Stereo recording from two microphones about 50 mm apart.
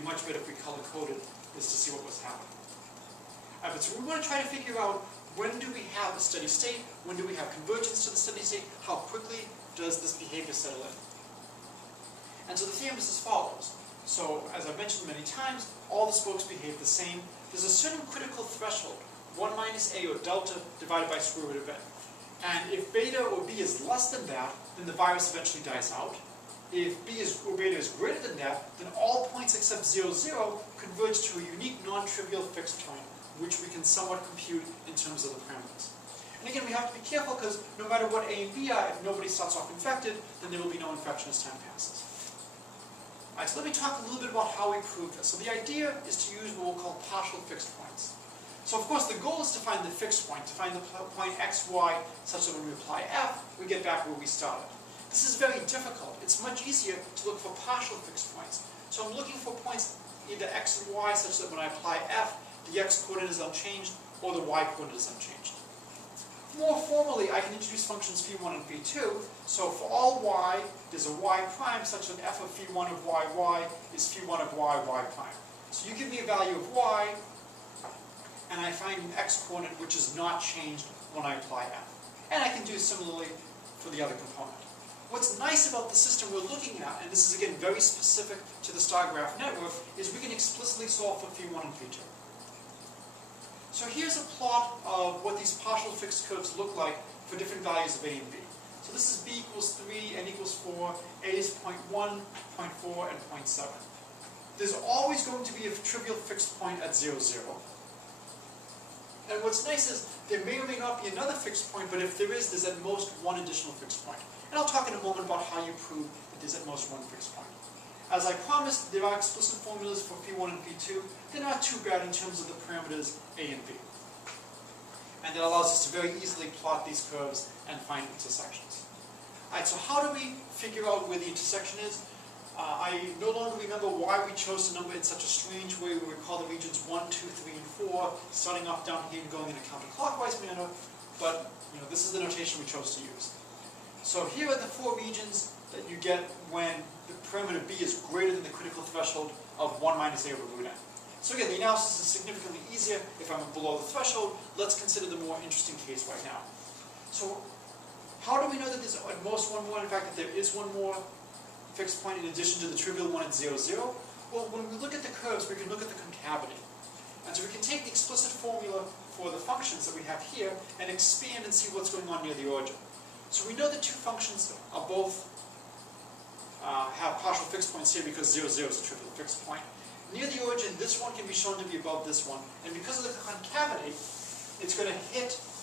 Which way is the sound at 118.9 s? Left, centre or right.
Centre.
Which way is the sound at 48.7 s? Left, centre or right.
Centre.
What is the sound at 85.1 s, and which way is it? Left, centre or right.
Speech, centre.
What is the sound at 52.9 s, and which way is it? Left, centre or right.
Speech, centre.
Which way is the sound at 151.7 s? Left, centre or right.
Centre.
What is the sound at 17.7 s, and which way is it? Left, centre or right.
Speech, centre.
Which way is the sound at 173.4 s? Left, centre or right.
Centre.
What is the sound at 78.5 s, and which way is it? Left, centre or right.
Speech, centre.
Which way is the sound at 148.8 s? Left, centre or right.
Right.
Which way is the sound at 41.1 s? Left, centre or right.
Right.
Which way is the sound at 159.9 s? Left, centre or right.
Centre.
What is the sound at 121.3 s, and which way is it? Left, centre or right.
A man's voice, centre.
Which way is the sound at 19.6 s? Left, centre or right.
Centre.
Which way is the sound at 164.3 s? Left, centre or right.
Centre.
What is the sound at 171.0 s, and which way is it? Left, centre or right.
Speech, centre.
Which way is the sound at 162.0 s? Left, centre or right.
Centre.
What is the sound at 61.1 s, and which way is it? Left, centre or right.
Speech, centre.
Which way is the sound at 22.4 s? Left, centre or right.
Centre.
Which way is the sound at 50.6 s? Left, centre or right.
Centre.